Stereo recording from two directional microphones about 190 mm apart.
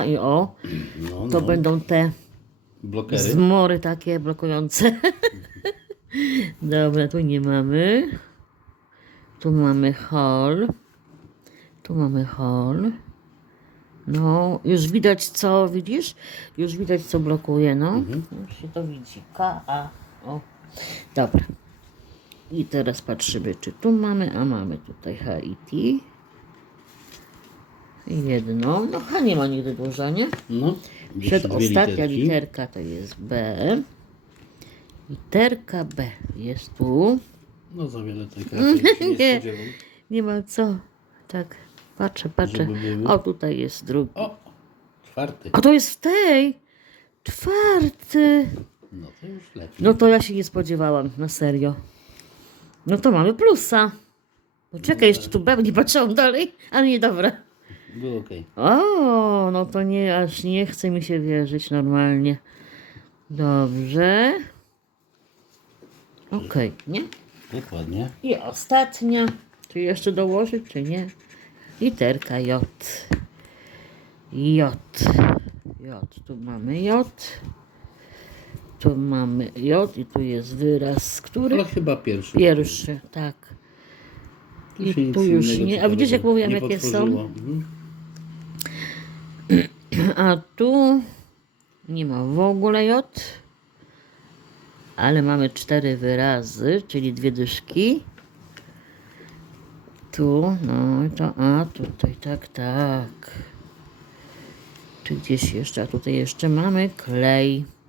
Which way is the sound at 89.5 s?
45° right (ahead or behind).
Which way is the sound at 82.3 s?
45° right (ahead or behind).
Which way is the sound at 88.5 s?
45° right (ahead or behind).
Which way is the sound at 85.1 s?
50° right (ahead or behind).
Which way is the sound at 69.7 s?
40° right (ahead or behind).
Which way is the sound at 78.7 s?
40° right (ahead or behind).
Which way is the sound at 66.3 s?
45° right (ahead or behind).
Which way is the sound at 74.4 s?
45° right (ahead or behind).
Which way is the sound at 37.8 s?
35° left (ahead or behind).